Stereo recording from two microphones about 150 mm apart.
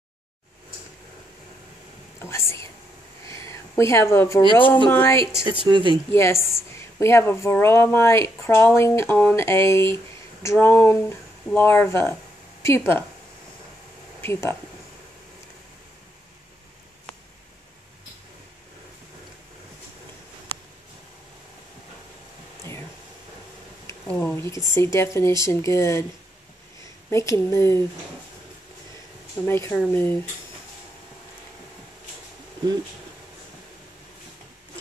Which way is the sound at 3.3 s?
20° left (ahead or behind).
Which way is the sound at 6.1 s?
20° left (ahead or behind).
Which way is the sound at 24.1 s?
10° left (ahead or behind).